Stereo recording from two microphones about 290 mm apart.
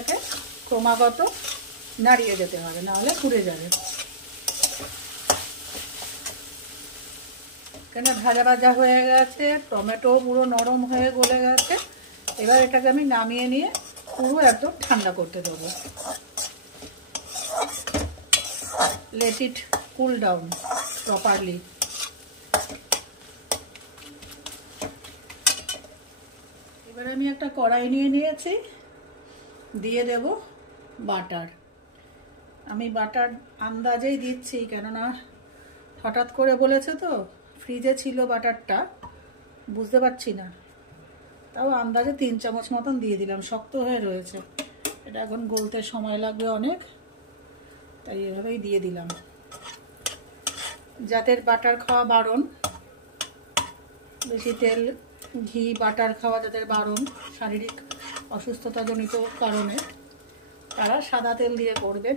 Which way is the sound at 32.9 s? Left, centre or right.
Right.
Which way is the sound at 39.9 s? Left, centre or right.
Right.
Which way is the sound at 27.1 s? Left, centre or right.
Centre.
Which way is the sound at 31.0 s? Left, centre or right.
Centre.